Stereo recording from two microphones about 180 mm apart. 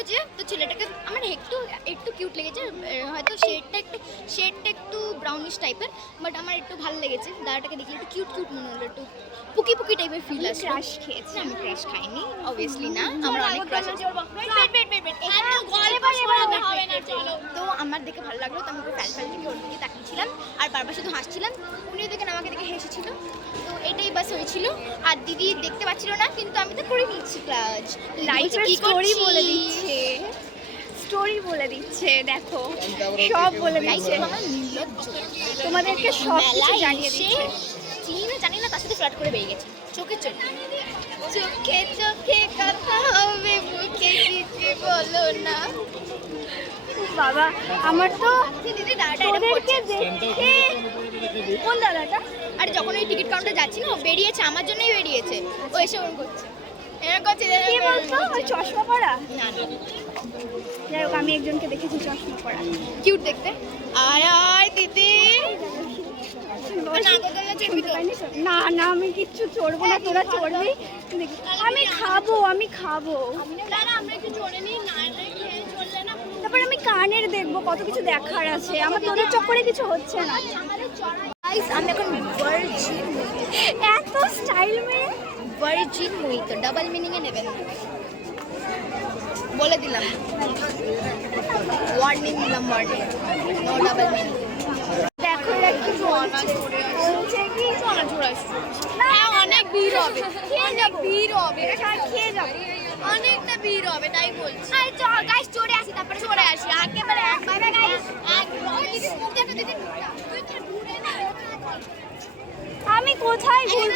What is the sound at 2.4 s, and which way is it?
A woman's voice, 25° left (ahead or behind).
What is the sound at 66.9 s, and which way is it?
Speech, 65° left (ahead or behind).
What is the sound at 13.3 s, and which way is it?
Speech, 10° left (ahead or behind).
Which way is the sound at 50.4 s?
Centre (ahead or behind).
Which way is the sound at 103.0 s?
20° left (ahead or behind).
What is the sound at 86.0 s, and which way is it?
Speech, 15° left (ahead or behind).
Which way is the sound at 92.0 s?
5° left (ahead or behind).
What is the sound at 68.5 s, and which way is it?
Speech, 10° right (ahead or behind).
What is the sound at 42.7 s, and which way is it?
Speech, 25° left (ahead or behind).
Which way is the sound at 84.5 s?
30° right (ahead or behind).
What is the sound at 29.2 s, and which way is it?
A woman's voice, 30° left (ahead or behind).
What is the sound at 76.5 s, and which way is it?
Speech, 15° left (ahead or behind).